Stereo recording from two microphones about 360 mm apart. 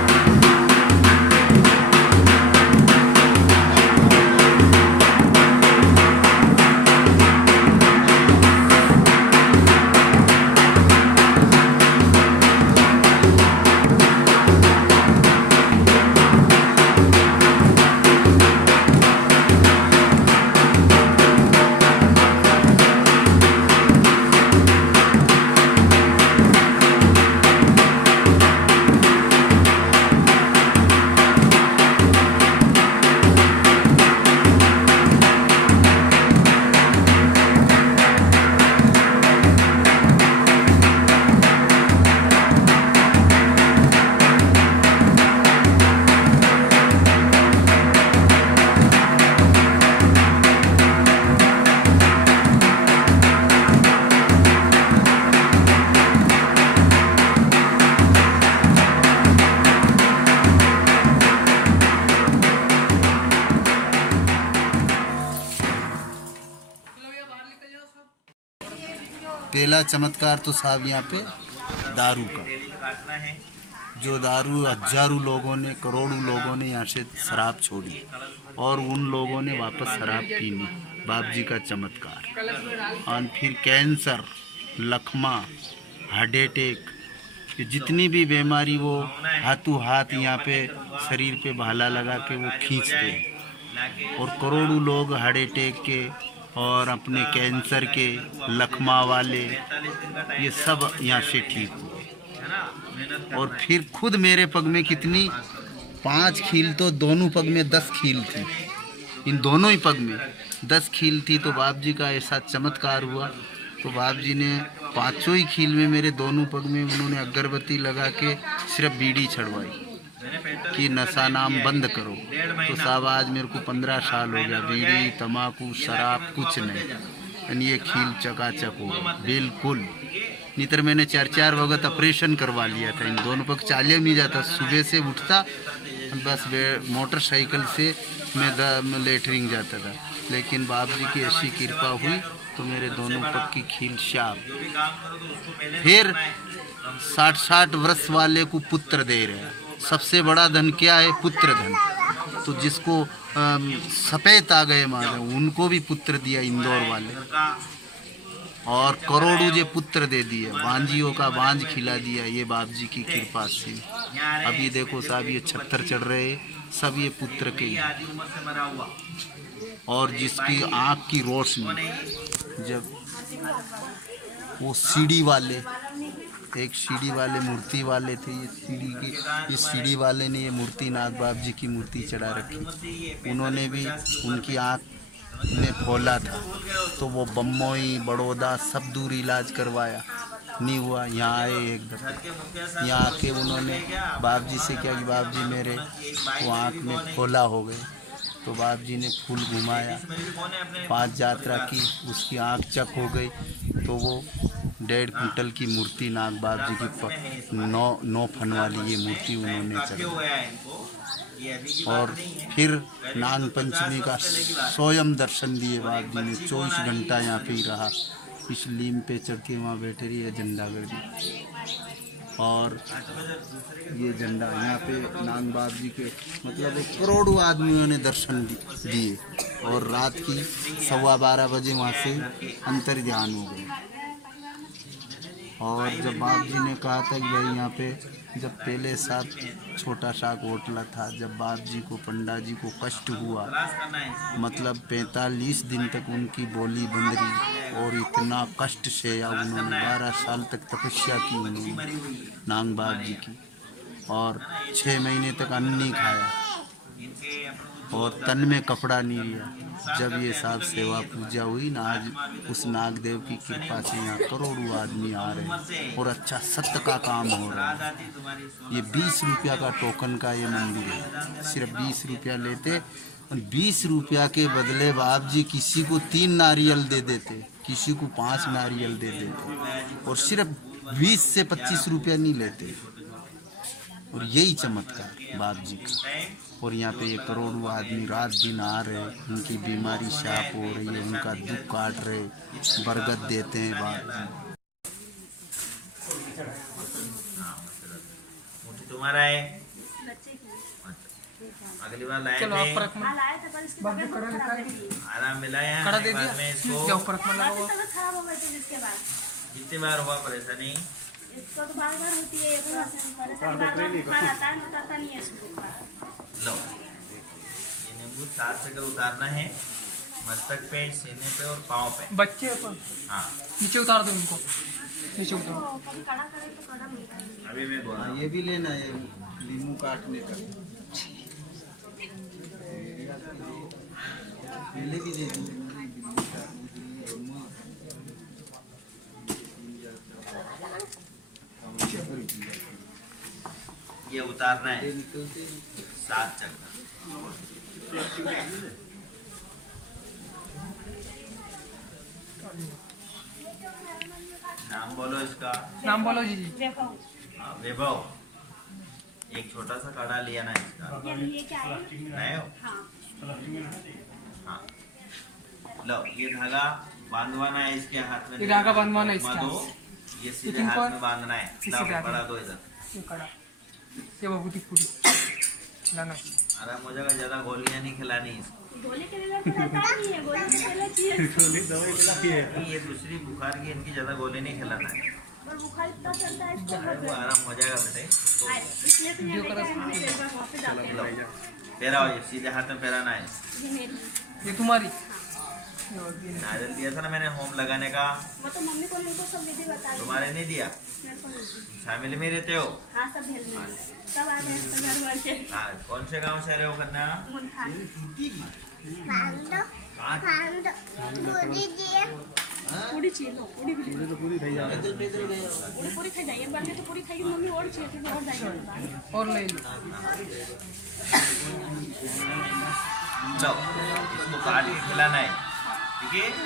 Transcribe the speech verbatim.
पहला चमत्कार तो साहब यहाँ पे दारू का, जो दारू हजारों लोगों ने, करोड़ों लोगों ने यहाँ से शराब छोड़ी और उन लोगों ने वापस शराब पीनी। बाप जी का चमत्कार। और फिर कैंसर, लकवा, हार्ट अटैक, जितनी भी बीमारी वो हाथों हाथ यहाँ पे शरीर पे भाला लगा के वो खींचते। और करोड़ों लोग हार्ट अटैक के और अपने कैंसर के, लकवा वाले, ये सब यहाँ से ठीक हुए। और फिर खुद मेरे पग में कितनी, पांच खील, तो दोनों पग में दस खील थी, इन दोनों ही पग में दस खील थी। तो बाप जी का ऐसा चमत्कार हुआ। तो बाप जी ने पांचों ही खील में, मेरे दोनों पग में उन्होंने अगरबत्ती लगा के सिर्फ बीड़ी छड़वाई कि नशा नाम बंद करो। तो साहब आज मेरे को पंद्रह साल हो गया, बीड़ी, तम्बाकू, शराब कुछ नहीं। ये खील चकाचक हो बिल्कुल। नहीं तो मैंने चार चार वक्त ऑपरेशन करवा लिया था। इन दोनों पग चाले नहीं जाता। सुबह से उठता बस मोटरसाइकिल से मैं लेटरिंग जाता था, लेकिन बाप जी की ऐसी कृपा हुई तो मेरे दोनों पग की खील शाप। फिर साठ साठ वर्ष वाले को पुत्र दे रहे हैं। सबसे बड़ा धन क्या है? पुत्र धन। तो जिसको सफेद आ गए मारे, उनको भी पुत्र दिया इंदौर वाले, और करोड़ों जे पुत्र दे दिए। बांझियों का बांझ खिला दिया, ये बाप जी की कृपा से। अभी देखो साहब ये छत्तर चढ़ रहे, सब ये पुत्र के। और जिसकी आँख की रोशनी, जब वो सीढ़ी वाले, एक सीढ़ी वाले मूर्ति वाले थे, ये सीढ़ी की, इस सीढ़ी वाले ने ये मूर्ति नाथ बाप जी की मूर्ति चढ़ा रखी। उन्होंने भी, उनकी आँख में फौला था तो वो बम्बई, बड़ौदा सब दूर इलाज करवाया, नहीं हुआ। यहाँ आए एक दफा, यहाँ आके उन्होंने बाप जी से क्या कि बाप जी मेरे वो आँख में फौला हो गए। तो बाप जी ने फूल घुमाया, पांच यात्रा की, उसकी आँख चक हो गई। तो वो डेढ़ कुंटल की मूर्ति नाग बाप जी की नौ नौ फन वाली ये मूर्ति उन्होंने चढ़ाई। और फिर नाग पंचमी का स्वयं दर्शन दिए बाप जी ने। चौबीस घंटा यहाँ पे ही रहा, इस लीम पे चढ़ के वहाँ बैठे रही, झंडा गड़ी। और ये झंडा यहाँ पे नाग बाबा जी के मतलब एक करोड़ों आदमियों ने दर्शन दिए और रात की सवा बारह बजे वहाँ से अंतर ध्यान हो गए। और जब बाप जी ने कहा था कि भाई यहाँ पे जब पहले साथ छोटा सा कोटला था, जब बाप जी को पंडा जी को कष्ट हुआ, मतलब पैंतालीस दिन तक उनकी बोली बंद रही और इतना कष्ट से उन्होंने बारह साल तक तपस्या की उन्होंने नाग बाबा जी की, और छः महीने तक अन्न नहीं खाया और तन में कपड़ा नहीं लिया। जब ये सब सेवा पूजा हुई ना, आज उस नागदेव की कृपा से यहाँ करोड़ों आदमी आ रहे हैं और अच्छा सत्य का काम हो रहा है। ये बीस रुपया का टोकन का ये मंदिर है, सिर्फ बीस रुपया लेते और बीस रुपया के बदले बाप जी किसी को तीन नारियल दे देते, किसी को पांच नारियल दे देते और सिर्फ बीस से पच्चीस रुपया नहीं लेते। और यही चमत्कार बाप जी का। और यहाँ पे ये करोड़ों आदमी रात दिन आ रहे, उनकी बीमारी साफ हो रही है, उनका दुख काट रहे, बरगद देते हैं बाप। तुम्हारा है अगली बार लाए थे आराम मिलाया में इसको कितनी बार हुआ परेशानी? इसको तो बार बार होती है, लो ये नींबू सात से उतारना है मस्तक पे, सीने पे और पाँव पे। बच्चे पर हाँ नीचे उतार दो उनको, नीचे उतारो। अभी मैं बोला ये भी लेना है नींबू काटने का, पहले भी दे दूँ। ये उतारना है सात चक्कर। नाम बोलो इसका, नाम बोलो जी जी। वैभव। एक छोटा सा कड़ा लिया ना इसका, नहीं हो? हाँ लो ये धागा बांधवाना है इसके हाथ में, धागा बांधवाना है इसका, ये सीधे हाथ में बांधना है। कड़ा दो इधर, ये कड़ा ये बबूती पूरी लाना। आराम हो जाएगा, ज्यादा गोलियां नहीं खिलानी इसको। गोली के लिए पता नहीं है, गोली खिलाना चाहिए। गोली दवाई खिलाती है, ये दूसरी बुखार की, इनकी ज्यादा गोली नहीं खिलाना है। पर बुखार इतना चलता है इसको, आराम हो जाएगा बेटे। इसलिए तो ये वापस जाके पैरा हो, सीधे हाथ में पैराना है। ये मेरी, ये तुम्हारी नारियल दिया था ना मैंने होम लगाने का, वो तो मम्मी को उनको सब विधि बता दी। तुम्हारे नहीं दिया? शामिल में रहते हो? हाँ सब भेज में सब आ गए घर वाले। हाँ कौन से गांव से रहे हो कन्या? पूरी चाहिए, पूरी पूरी तो पूरी खाई जाए, पूरी पूरी खाई जाए, बाकी तो पूरी खाएगी मम्मी। और चाहिए तो और जाएगी और ले लो। इसको काट के खिलाना है, ठीक है?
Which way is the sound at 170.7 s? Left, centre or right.
Centre.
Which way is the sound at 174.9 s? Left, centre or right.
Centre.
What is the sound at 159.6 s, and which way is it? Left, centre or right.
A man's voice, centre.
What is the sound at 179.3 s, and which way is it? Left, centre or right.
Speech, centre.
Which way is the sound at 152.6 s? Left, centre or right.
Centre.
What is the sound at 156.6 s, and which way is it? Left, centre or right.
Speech, centre.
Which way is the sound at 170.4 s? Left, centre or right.
Centre.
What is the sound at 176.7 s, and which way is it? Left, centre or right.
Speech, centre.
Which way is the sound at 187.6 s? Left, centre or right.
Centre.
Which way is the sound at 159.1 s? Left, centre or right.
Centre.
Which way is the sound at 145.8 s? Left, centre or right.
Centre.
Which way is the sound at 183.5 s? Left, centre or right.
Centre.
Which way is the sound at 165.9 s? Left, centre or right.
Centre.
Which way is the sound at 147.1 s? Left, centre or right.
Centre.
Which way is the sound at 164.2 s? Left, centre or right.
Centre.